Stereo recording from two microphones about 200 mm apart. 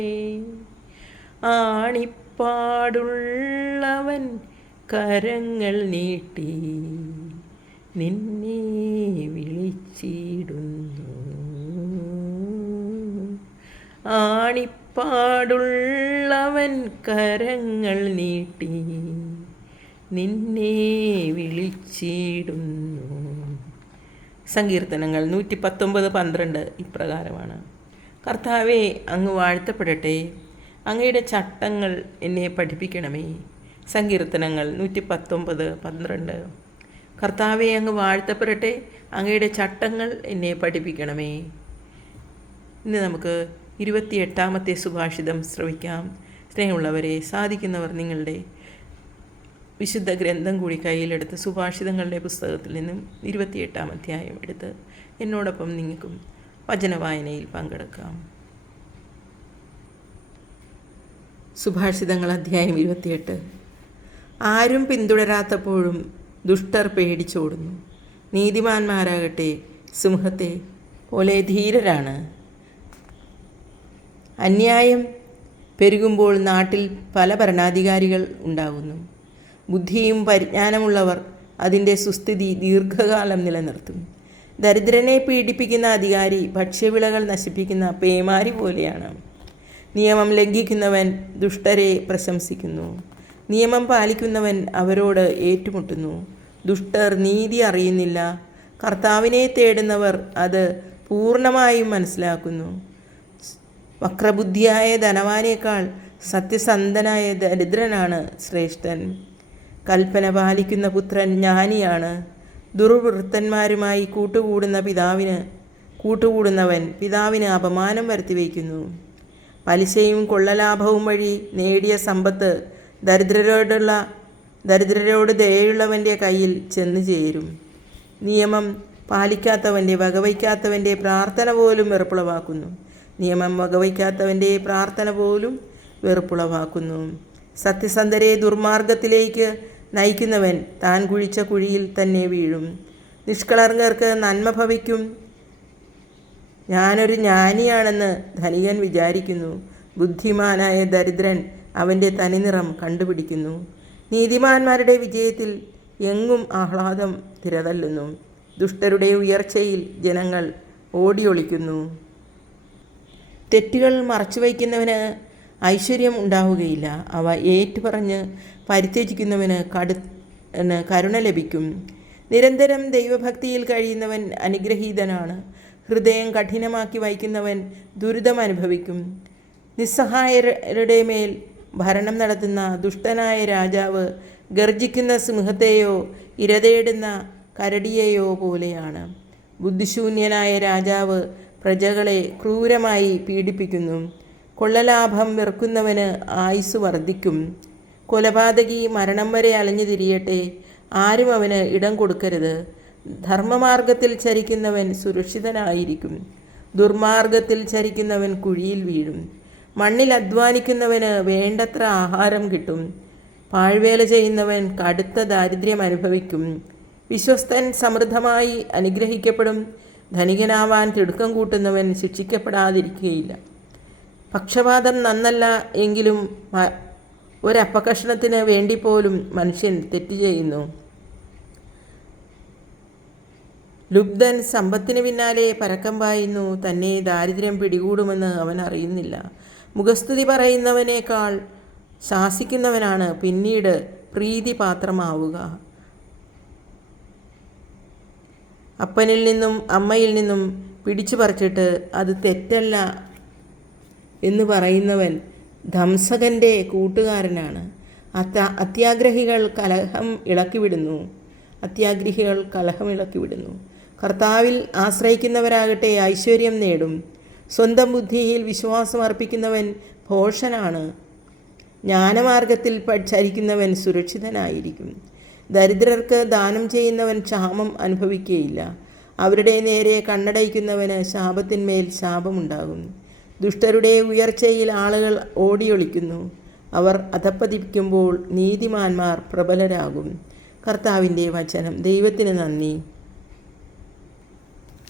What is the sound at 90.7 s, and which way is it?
A woman's voice, 10° right (ahead or behind).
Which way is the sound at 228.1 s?
25° right (ahead or behind).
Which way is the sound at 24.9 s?
5° right (ahead or behind).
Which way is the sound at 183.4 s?
20° right (ahead or behind).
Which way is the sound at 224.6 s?
20° right (ahead or behind).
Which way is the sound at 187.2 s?
20° right (ahead or behind).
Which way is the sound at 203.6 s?
80° right.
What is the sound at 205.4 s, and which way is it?
A woman's voice, 20° right (ahead or behind).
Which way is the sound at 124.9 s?
15° right (ahead or behind).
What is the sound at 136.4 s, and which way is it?
Speech, 15° right (ahead or behind).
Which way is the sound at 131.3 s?
15° right (ahead or behind).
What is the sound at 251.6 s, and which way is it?
A woman's voice, 90° right.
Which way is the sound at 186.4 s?
80° right.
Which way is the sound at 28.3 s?
30° left (ahead or behind).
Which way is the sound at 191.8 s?
90° right.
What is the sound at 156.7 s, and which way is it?
Speech, 20° right (ahead or behind).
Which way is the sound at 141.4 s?
15° right (ahead or behind).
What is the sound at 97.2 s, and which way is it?
Speech, 75° right (ahead or behind).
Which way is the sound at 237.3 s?
25° right (ahead or behind).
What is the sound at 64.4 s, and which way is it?
A woman's voice, 15° right (ahead or behind).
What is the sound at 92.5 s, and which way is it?
A woman's voice, 15° right (ahead or behind).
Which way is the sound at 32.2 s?
5° right (ahead or behind).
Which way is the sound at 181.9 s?
15° right (ahead or behind).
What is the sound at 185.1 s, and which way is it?
A man's voice, 20° right (ahead or behind).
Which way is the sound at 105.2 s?
10° right (ahead or behind).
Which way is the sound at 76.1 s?
15° right (ahead or behind).